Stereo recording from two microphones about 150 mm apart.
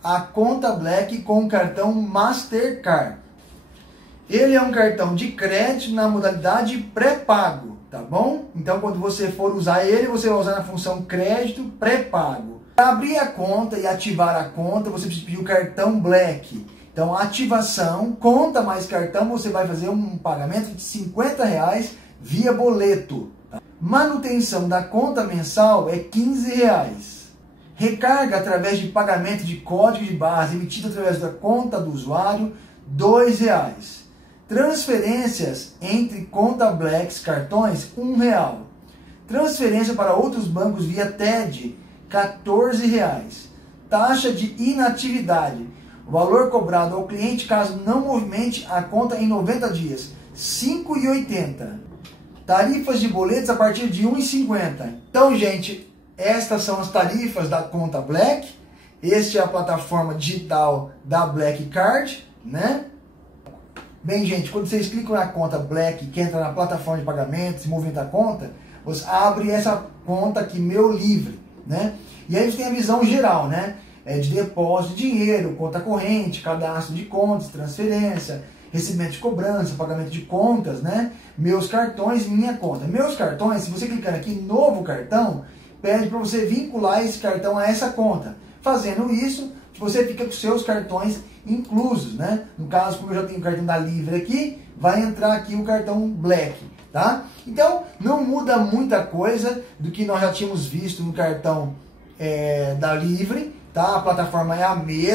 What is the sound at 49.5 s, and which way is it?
Speech, centre (ahead or behind).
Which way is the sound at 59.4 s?
5° right (ahead or behind).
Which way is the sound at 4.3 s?
10° right (ahead or behind).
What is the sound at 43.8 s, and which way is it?
A man's voice, 15° right (ahead or behind).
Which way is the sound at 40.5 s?
15° right (ahead or behind).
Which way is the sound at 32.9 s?
20° right (ahead or behind).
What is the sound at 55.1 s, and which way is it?
Speech, 5° right (ahead or behind).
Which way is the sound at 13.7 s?
15° right (ahead or behind).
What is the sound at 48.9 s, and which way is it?
Speech, 20° right (ahead or behind).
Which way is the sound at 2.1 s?
5° right (ahead or behind).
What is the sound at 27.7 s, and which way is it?
Speech, 15° right (ahead or behind).